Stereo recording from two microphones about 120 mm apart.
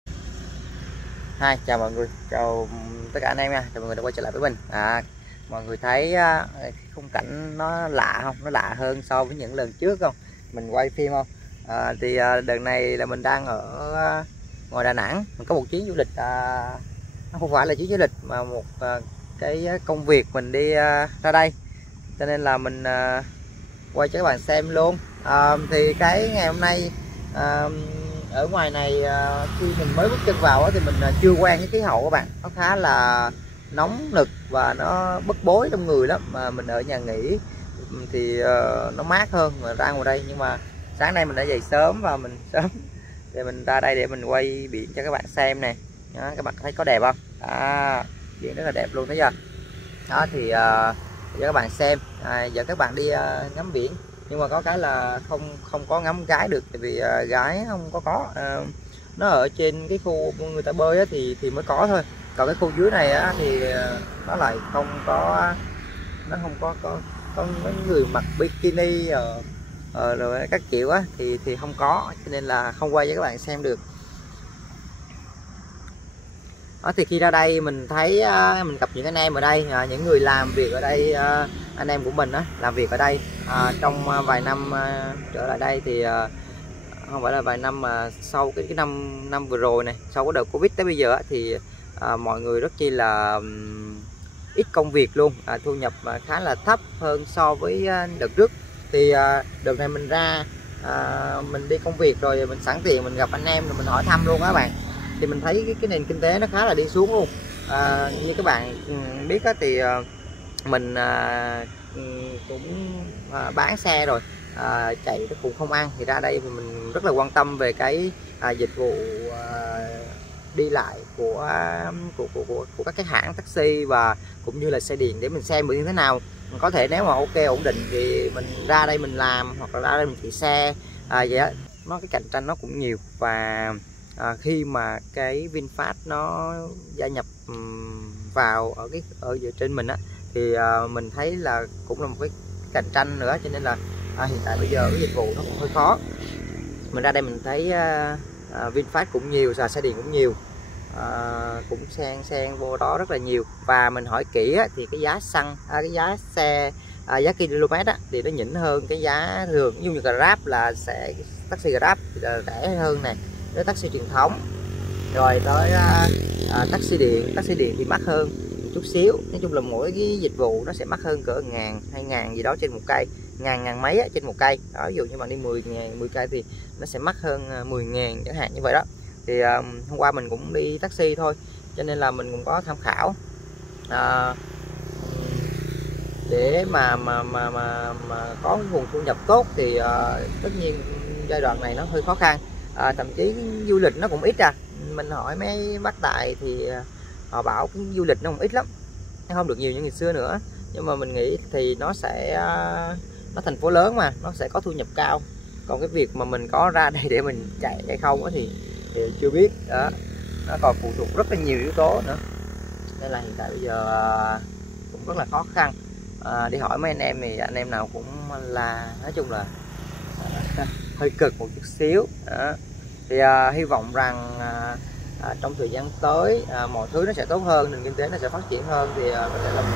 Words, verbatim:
Hi, chào mọi người, chào tất cả anh em nha, chào mọi người đã quay trở lại với mình. À, mọi người thấy uh, khung cảnh nó lạ không? Nó lạ hơn so với những lần trước không? Mình quay phim không? À, thì uh, đợt này là mình đang ở uh, ngoài Đà Nẵng, mình có một chuyến du lịch, uh, nó không phải là chuyến du lịch mà một uh, cái công việc mình đi uh, ra đây, cho nên là mình uh, quay cho các bạn xem luôn. Uh, thì cái ngày hôm nay uh, ở ngoài này uh, khi mình mới bước chân vào thì mình uh, chưa quen với khí hậu các bạn, nó khá là nóng nực và nó bức bối trong người lắm. Mà mình ở nhà nghỉ thì uh, nó mát hơn mà ra ngoài đây, nhưng mà sáng nay mình đã dậy sớm và mình sớm để mình ra đây để mình quay biển cho các bạn xem nè. Đó, các bạn thấy có đẹp không? À, biển rất là đẹp luôn, thấy chưa? Đó thì uh, cho các bạn xem, à, giờ các bạn đi uh, ngắm biển, nhưng mà có cái là không không có ngắm gái được, tại vì uh, gái không có có uh, nó ở trên cái khu người ta bơi á, thì thì mới có thôi. Còn cái khu dưới này á, thì uh, nó lại không có, nó không có có có mấy người mặc bikini uh, uh, rồi các kiểu á, thì thì không có, cho nên là không quay cho các bạn xem được. Đó, thì khi ra đây mình thấy uh, mình gặp những anh em ở đây, uh, những người làm việc ở đây, uh, anh em của mình á, làm việc ở đây uh, trong uh, vài năm uh, trở lại đây, thì uh, không phải là vài năm mà sau cái, cái năm năm vừa rồi này, sau cái đợt Covid tới bây giờ á, thì uh, mọi người rất chi là um, ít công việc luôn, uh, thu nhập uh, khá là thấp hơn so với uh, đợt trước. Thì uh, đợt này mình ra uh, mình đi công việc rồi mình sẵn tiện mình gặp anh em rồi mình hỏi thăm luôn các bạn. Thì mình thấy cái, cái nền kinh tế nó khá là đi xuống luôn. À, như các bạn biết á, thì mình à, cũng à, bán xe rồi, à, chạy nó cũng không ăn, thì ra đây thì mình rất là quan tâm về cái à, dịch vụ à, đi lại của của, của của của các cái hãng taxi và cũng như là xe điện, để mình xem như thế nào. Có thể nếu mà ok ổn định thì mình ra đây mình làm, hoặc là ra đây mình chạy xe, à, vậy đó. Nó cái cạnh tranh nó cũng nhiều, và À, khi mà cái VinFast nó gia nhập um, vào ở cái ở trên mình á, thì uh, mình thấy là cũng là một cái cạnh tranh nữa, cho nên là à, hiện tại bây giờ cái dịch vụ nó cũng hơi khó. Mình ra đây mình thấy uh, uh, VinFast cũng nhiều, và xe điện cũng nhiều, uh, cũng xen xen vô đó rất là nhiều. Và mình hỏi kỹ á, thì cái giá xăng, à, cái giá xe, à, giá km á, thì nó nhỉnh hơn cái giá thường. Ví dụ như Grab là sẽ taxi Grab thì là rẻ hơn này, tới taxi truyền thống, rồi tới uh, taxi điện taxi điện thì mắc hơn một chút xíu. Nói chung là mỗi cái dịch vụ nó sẽ mắc hơn cỡ ngàn hai ngàn gì đó trên một cây, ngàn ngàn mấy á, trên một cây đó. Ví dụ như bạn đi mười ngàn mười cây thì nó sẽ mắc hơn mười ngàn chẳng hạn như vậy đó. Thì uh, hôm qua mình cũng đi taxi thôi, cho nên là mình cũng có tham khảo uh, để mà mà mà mà, mà có nguồn thu nhập tốt. Thì uh, tất nhiên giai đoạn này nó hơi khó khăn. À, thậm chí du lịch nó cũng ít à. Mình hỏi mấy bác tài thì họ bảo cái du lịch nó cũng ít lắm, nó không được nhiều như ngày xưa nữa. Nhưng mà mình nghĩ thì nó sẽ, nó thành phố lớn mà, nó sẽ có thu nhập cao. Còn cái việc mà mình có ra đây để mình chạy hay không thì, thì chưa biết đó. Nó còn phụ thuộc rất là nhiều yếu tố nữa, nên là hiện tại bây giờ cũng rất là khó khăn. À, đi hỏi mấy anh em thì anh em nào cũng là nói chung là hơi cực một chút xíu đó. Thì uh, hy vọng rằng uh, uh, trong thời gian tới uh, mọi thứ nó sẽ tốt hơn, nền kinh tế nó sẽ phát triển hơn, thì uh, mình sẽ làm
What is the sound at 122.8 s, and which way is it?
Speech, 35° left (ahead or behind).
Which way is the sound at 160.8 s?
30° left (ahead or behind).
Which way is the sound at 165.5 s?
30° left (ahead or behind).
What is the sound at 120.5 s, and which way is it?
Speech, 35° left (ahead or behind).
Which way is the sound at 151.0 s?
25° left (ahead or behind).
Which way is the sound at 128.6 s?
35° left (ahead or behind).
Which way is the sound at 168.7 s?
40° left (ahead or behind).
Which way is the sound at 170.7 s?
25° left (ahead or behind).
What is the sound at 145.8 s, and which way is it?
Speech, 40° left (ahead or behind).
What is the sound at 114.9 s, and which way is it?
Speech, 35° left (ahead or behind).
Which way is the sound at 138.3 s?
30° left (ahead or behind).